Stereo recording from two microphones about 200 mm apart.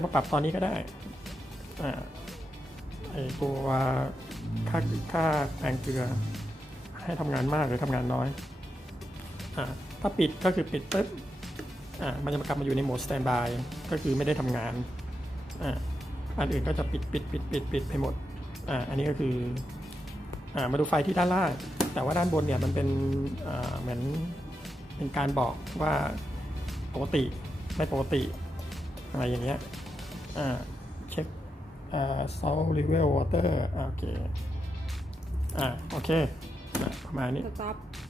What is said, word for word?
มาปรับตอนนี้ก็ได้อ่าไอตัวค่าค่าแปลงเกลือให้ทำงานมากหรือทำงานน้อยอ่าถ้าปิดก็คือปิดปุ๊บอ่ามันจะกลับมาอยู่ในโหมดสแตนด์บายก็คือไม่ได้ทำงานอ่าอันอื่นก็จะปิดปิดปิดปิดปิดไปหมดอ่าอันนี้ก็คืออ่ามาดูไฟที่ด้านล่างแต่ว่าด้านบนเนี่ยมันเป็นอ่าเหมือนเป็นการบอกว่าปกติไม่ปกติอะไรอย่างเงี้ยอ่าเช็คอ่า salt level water โอเคอ่าโอเคประมาณนี้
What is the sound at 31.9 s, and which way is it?
Speech, 25° left (ahead or behind).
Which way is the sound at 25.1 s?
Centre (ahead or behind).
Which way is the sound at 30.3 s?
5° left (ahead or behind).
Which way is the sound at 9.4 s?
Centre (ahead or behind).